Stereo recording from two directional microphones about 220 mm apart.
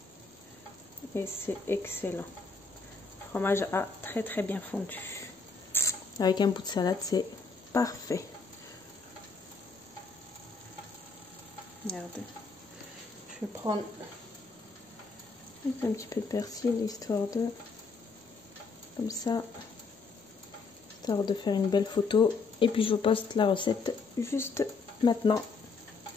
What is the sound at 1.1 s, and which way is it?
Speech, 10° left (ahead or behind).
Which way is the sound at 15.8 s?
15° left (ahead or behind).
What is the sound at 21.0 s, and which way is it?
Speech, 20° left (ahead or behind).